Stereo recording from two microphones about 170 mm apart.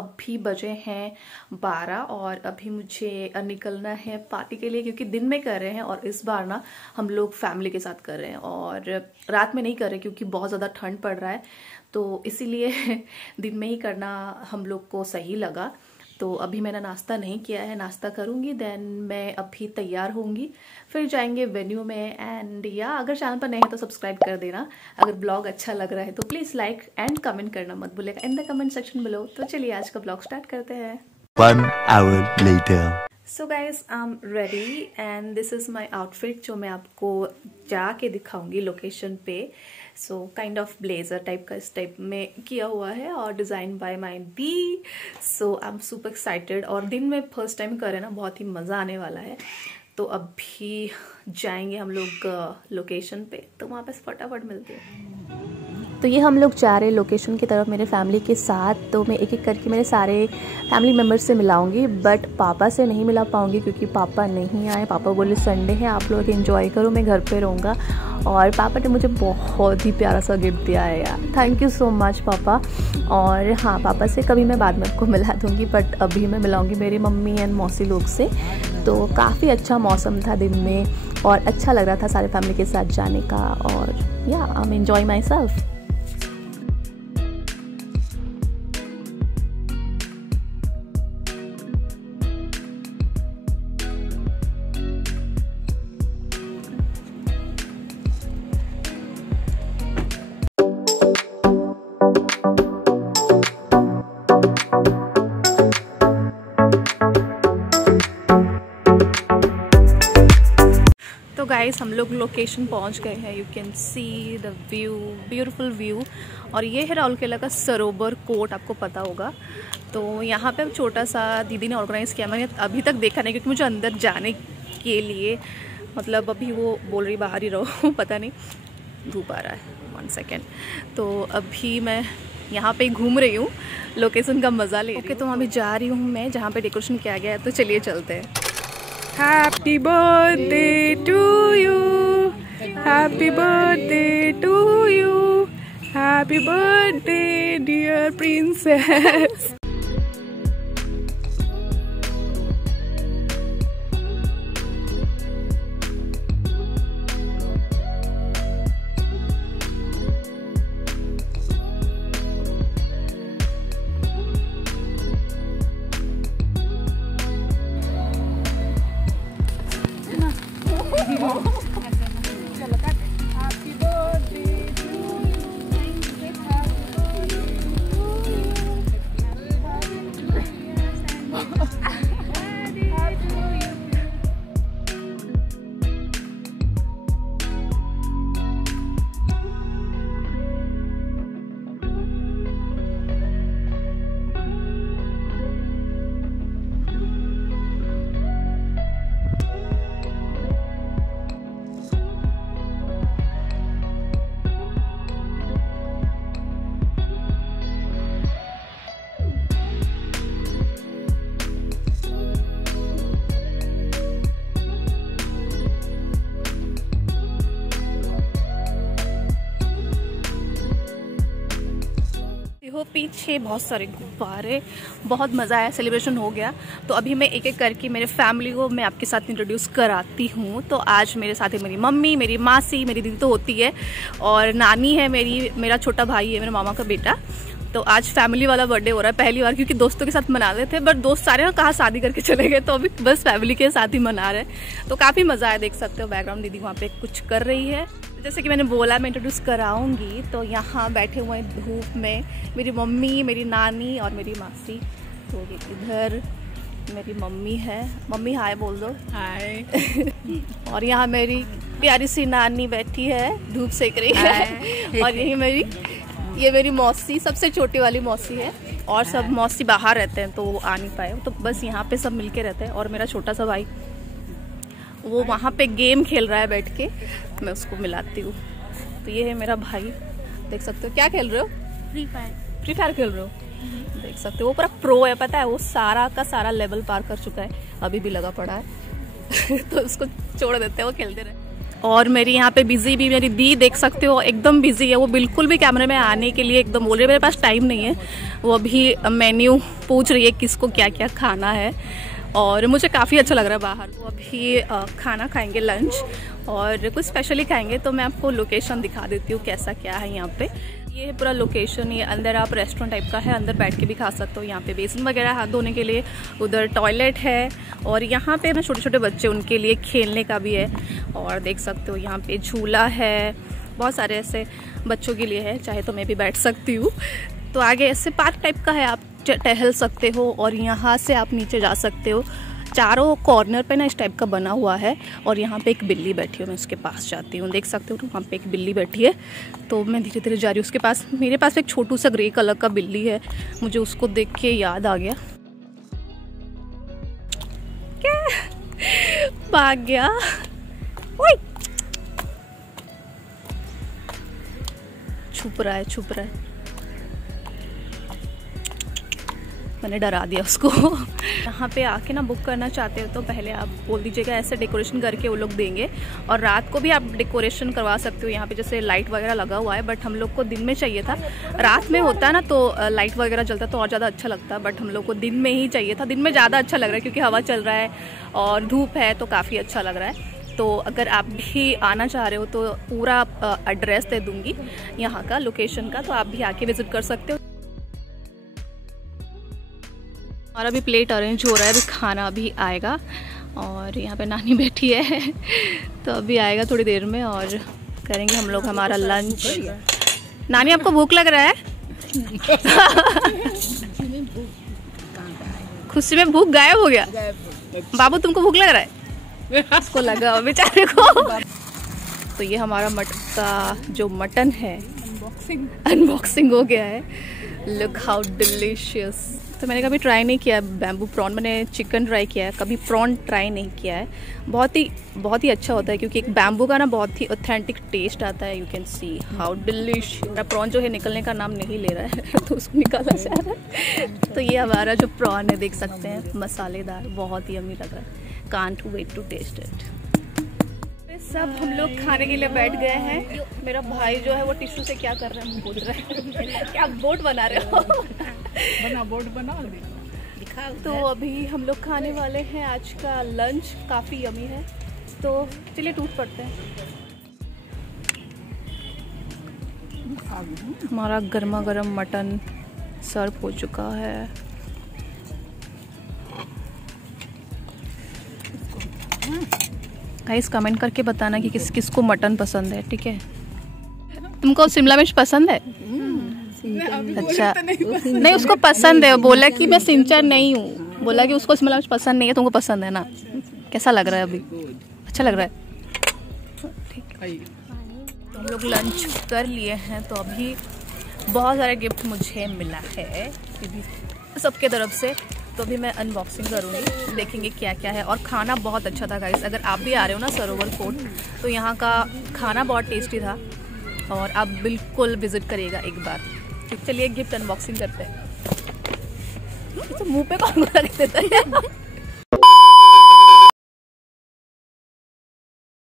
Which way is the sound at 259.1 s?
Centre (ahead or behind).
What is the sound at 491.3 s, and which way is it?
Speech, centre (ahead or behind).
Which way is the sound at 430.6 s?
Centre (ahead or behind).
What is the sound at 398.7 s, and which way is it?
Speech, centre (ahead or behind).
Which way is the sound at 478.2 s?
20° left (ahead or behind).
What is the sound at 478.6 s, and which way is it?
Speech, centre (ahead or behind).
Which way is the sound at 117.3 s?
Centre (ahead or behind).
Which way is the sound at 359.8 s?
Centre (ahead or behind).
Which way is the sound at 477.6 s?
70° left (ahead or behind).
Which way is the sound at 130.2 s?
Centre (ahead or behind).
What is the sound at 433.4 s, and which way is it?
Speech, centre (ahead or behind).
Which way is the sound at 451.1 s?
20° right (ahead or behind).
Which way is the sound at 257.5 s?
15° right (ahead or behind).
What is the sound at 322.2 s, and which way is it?
Speech, 10° left (ahead or behind).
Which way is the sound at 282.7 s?
10° right (ahead or behind).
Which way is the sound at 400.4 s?
5° right (ahead or behind).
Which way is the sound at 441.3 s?
40° right (ahead or behind).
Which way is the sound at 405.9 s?
Centre (ahead or behind).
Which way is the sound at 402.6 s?
Centre (ahead or behind).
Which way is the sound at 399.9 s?
20° right (ahead or behind).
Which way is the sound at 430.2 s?
20° right (ahead or behind).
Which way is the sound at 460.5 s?
5° left (ahead or behind).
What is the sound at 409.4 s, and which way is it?
Speech, 35° left (ahead or behind).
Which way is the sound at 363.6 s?
15° right (ahead or behind).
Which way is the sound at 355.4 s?
5° right (ahead or behind).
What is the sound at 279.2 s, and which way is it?
A woman's voice, 5° right (ahead or behind).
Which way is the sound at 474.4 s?
Centre (ahead or behind).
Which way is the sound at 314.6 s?
Centre (ahead or behind).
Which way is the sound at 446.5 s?
40° right (ahead or behind).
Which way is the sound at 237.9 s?
5° right (ahead or behind).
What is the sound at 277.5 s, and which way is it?
Speech, centre (ahead or behind).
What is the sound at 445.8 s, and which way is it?
Bird, 50° right (ahead or behind).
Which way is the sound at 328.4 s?
Centre (ahead or behind).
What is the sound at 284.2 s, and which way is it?
A woman's voice, 15° right (ahead or behind).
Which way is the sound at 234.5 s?
Centre (ahead or behind).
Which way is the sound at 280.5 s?
20° right (ahead or behind).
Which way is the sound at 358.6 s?
5° right (ahead or behind).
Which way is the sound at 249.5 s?
20° right (ahead or behind).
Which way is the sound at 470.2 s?
5° left (ahead or behind).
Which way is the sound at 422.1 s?
Centre (ahead or behind).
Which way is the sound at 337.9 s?
15° right (ahead or behind).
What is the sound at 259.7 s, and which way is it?
A woman's voice, 15° right (ahead or behind).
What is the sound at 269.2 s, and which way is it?
Speech, centre (ahead or behind).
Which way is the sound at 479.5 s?
25° left (ahead or behind).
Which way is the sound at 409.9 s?
20° left (ahead or behind).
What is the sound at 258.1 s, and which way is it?
A woman's voice, 15° right (ahead or behind).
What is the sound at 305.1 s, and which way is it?
Speech, centre (ahead or behind).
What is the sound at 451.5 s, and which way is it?
A woman's voice, 35° right (ahead or behind).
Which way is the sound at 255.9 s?
15° right (ahead or behind).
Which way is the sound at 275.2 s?
Centre (ahead or behind).